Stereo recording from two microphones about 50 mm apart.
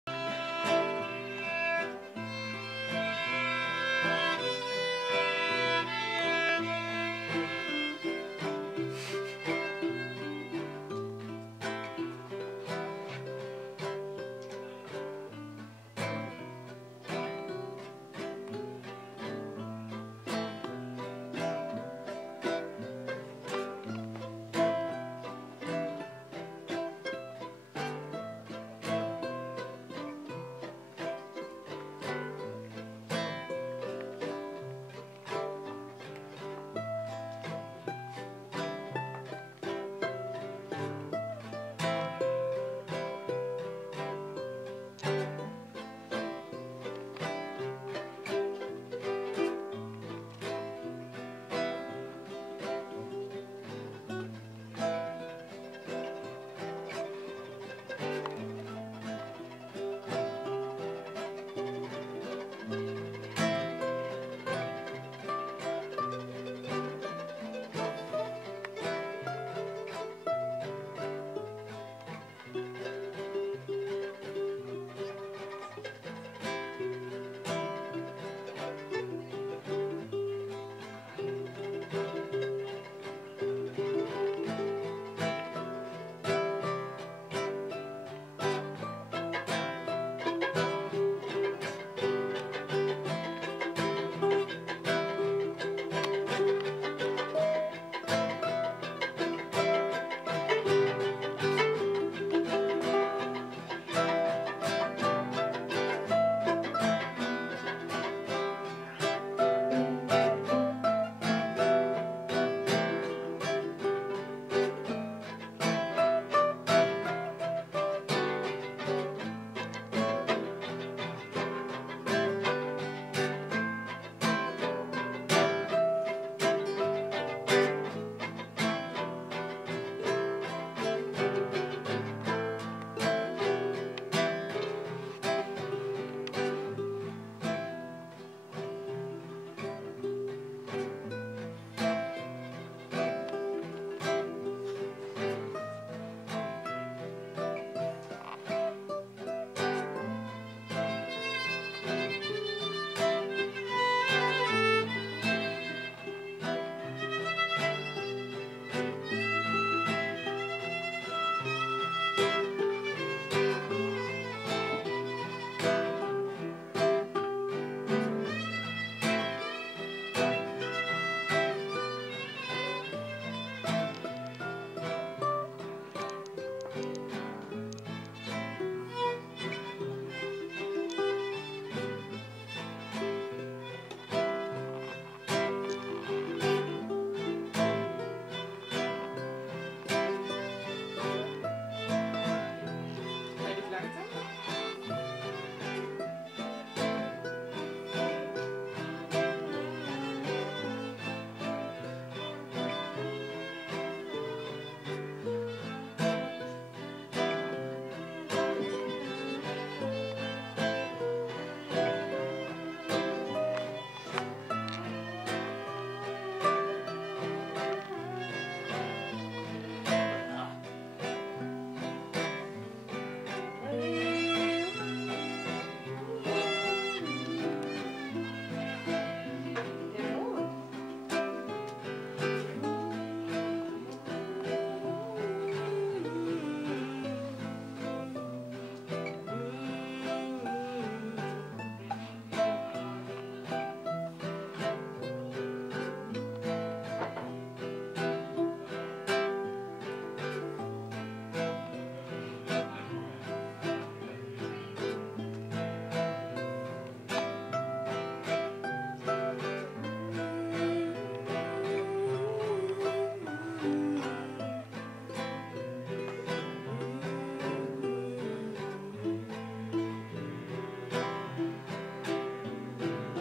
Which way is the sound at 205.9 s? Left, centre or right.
Centre.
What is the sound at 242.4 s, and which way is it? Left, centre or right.
Music, centre.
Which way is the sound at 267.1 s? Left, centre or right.
Centre.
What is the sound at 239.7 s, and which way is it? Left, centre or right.
Music, centre.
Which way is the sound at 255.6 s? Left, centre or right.
Centre.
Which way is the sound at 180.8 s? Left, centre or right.
Centre.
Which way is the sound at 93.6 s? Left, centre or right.
Centre.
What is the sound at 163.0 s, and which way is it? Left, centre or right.
Music, centre.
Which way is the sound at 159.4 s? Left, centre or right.
Centre.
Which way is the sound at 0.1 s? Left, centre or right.
Centre.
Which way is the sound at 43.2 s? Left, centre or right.
Centre.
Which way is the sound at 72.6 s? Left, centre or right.
Centre.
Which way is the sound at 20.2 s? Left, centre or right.
Centre.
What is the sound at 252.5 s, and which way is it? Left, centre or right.
Music, centre.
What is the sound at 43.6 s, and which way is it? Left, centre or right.
Music, centre.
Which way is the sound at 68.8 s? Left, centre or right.
Centre.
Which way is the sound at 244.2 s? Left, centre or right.
Centre.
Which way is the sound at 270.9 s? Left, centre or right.
Centre.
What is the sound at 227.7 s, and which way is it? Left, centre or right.
Music, centre.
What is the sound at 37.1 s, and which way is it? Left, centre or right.
Music, centre.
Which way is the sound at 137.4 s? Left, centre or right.
Centre.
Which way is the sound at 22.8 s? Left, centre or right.
Centre.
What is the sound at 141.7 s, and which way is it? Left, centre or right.
Music, centre.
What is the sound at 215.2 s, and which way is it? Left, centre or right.
Music, centre.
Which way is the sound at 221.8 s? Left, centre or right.
Centre.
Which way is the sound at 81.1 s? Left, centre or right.
Centre.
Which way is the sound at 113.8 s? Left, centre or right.
Centre.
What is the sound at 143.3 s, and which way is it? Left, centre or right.
Music, centre.